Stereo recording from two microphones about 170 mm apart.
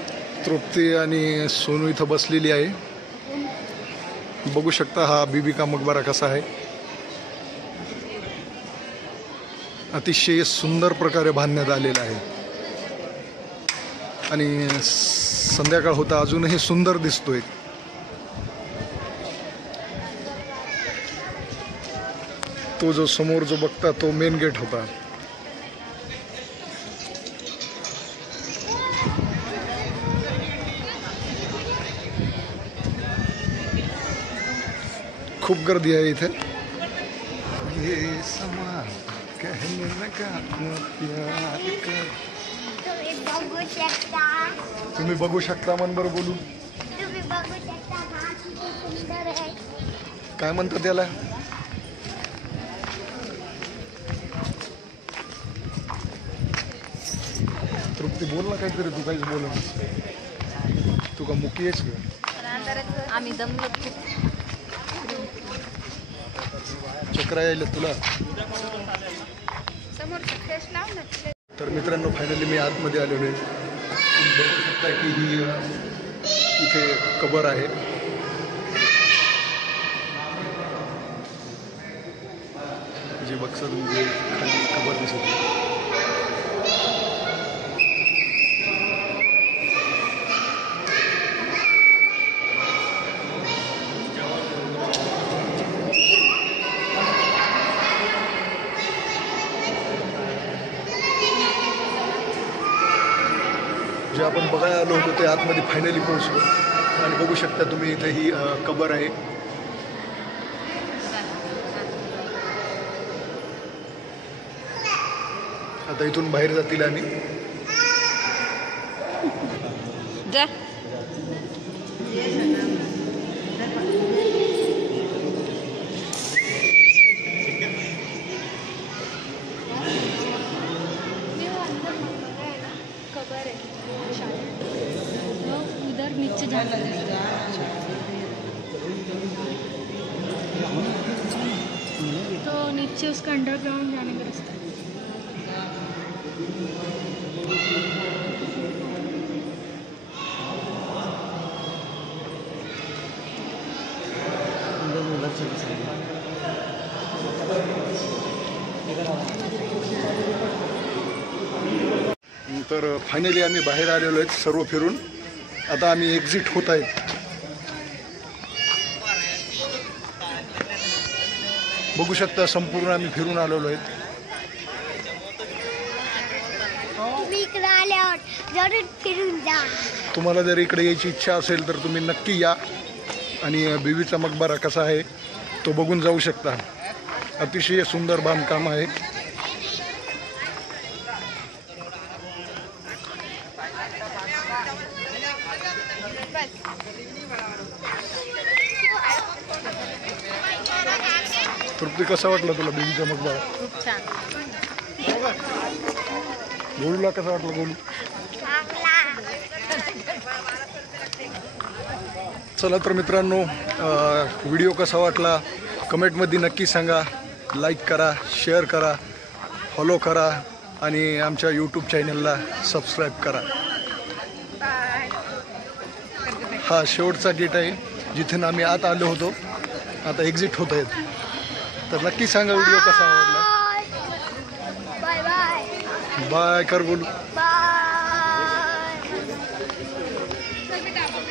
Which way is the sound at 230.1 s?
Centre (ahead or behind).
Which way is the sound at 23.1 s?
Centre (ahead or behind).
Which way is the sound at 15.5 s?
Centre (ahead or behind).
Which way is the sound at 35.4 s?
Centre (ahead or behind).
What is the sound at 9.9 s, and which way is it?
A man's voice, 5° left (ahead or behind).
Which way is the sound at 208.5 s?
10° left (ahead or behind).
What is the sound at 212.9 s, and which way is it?
Speech, 10° left (ahead or behind).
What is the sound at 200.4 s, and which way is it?
Chatter, 35° left (ahead or behind).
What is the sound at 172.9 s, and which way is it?
Speech, 10° right (ahead or behind).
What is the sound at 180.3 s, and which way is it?
Speech, 5° left (ahead or behind).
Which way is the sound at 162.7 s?
5° left (ahead or behind).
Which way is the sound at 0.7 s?
Centre (ahead or behind).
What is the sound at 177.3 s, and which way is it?
A child's voice, 55° left (ahead or behind).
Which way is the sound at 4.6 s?
5° right (ahead or behind).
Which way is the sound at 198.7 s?
85° left.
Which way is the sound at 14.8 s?
30° left (ahead or behind).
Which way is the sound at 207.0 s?
15° right (ahead or behind).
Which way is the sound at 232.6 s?
20° left (ahead or behind).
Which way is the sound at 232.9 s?
35° left (ahead or behind).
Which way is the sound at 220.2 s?
15° left (ahead or behind).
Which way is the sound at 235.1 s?
15° left (ahead or behind).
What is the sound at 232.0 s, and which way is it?
Speech, 5° left (ahead or behind).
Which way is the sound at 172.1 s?
Centre (ahead or behind).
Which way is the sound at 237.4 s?
10° left (ahead or behind).